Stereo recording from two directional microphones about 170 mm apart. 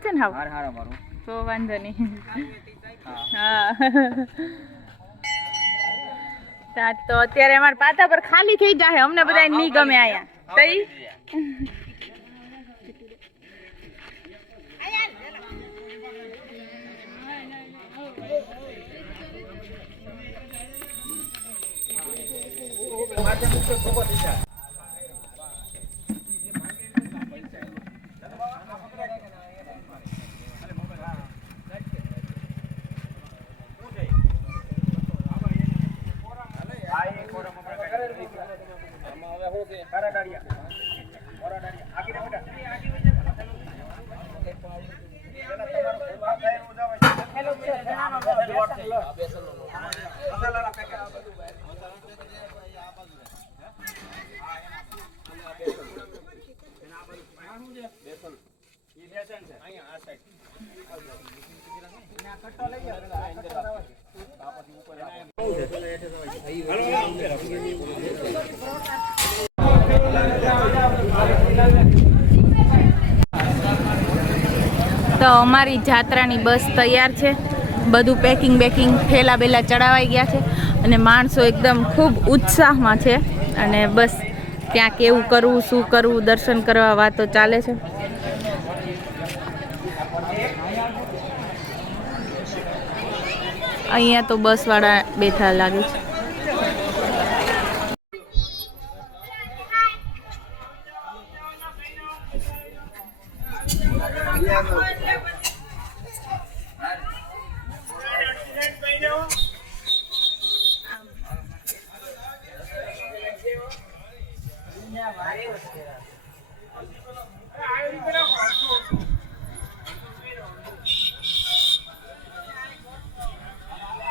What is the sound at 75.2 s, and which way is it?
Speech, 10° right (ahead or behind).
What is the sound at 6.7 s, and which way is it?
A woman's voice, centre (ahead or behind).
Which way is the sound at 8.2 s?
20° left (ahead or behind).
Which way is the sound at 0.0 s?
5° right (ahead or behind).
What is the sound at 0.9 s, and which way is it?
A woman's voice, 5° right (ahead or behind).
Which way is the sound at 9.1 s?
5° right (ahead or behind).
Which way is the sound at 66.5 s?
65° left (ahead or behind).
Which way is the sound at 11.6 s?
35° right (ahead or behind).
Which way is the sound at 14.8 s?
60° left (ahead or behind).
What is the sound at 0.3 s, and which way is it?
A man's voice, 15° right (ahead or behind).